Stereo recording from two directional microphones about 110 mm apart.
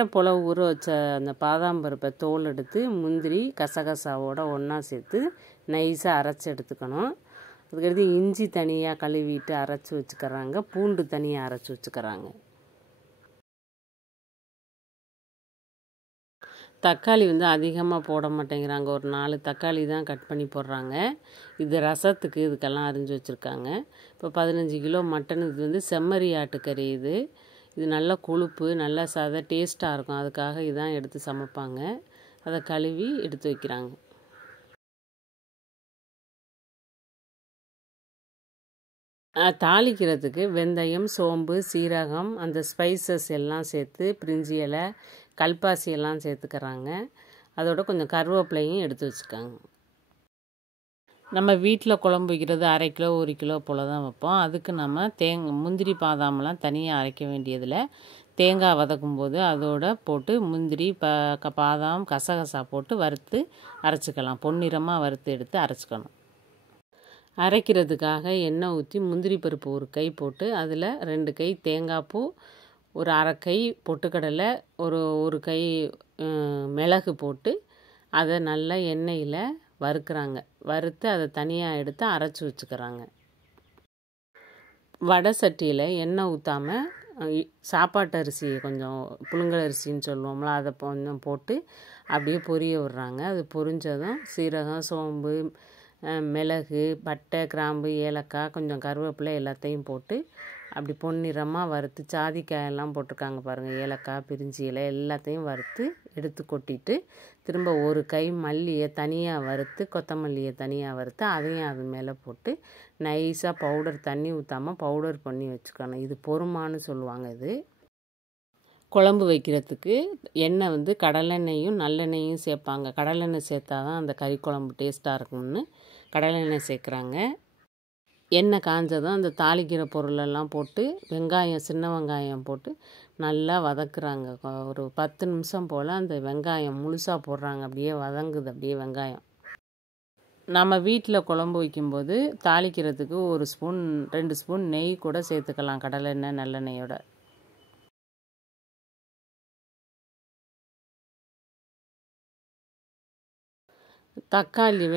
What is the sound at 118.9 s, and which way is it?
Speech, 65° right (ahead or behind).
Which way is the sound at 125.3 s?
30° right (ahead or behind).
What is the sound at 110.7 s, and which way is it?
Speech, 25° right (ahead or behind).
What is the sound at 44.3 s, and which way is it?
A woman's voice, 30° right (ahead or behind).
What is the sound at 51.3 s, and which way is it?
Speech, 60° right (ahead or behind).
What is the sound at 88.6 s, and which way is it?
Speech, 30° right (ahead or behind).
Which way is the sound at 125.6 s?
60° right (ahead or behind).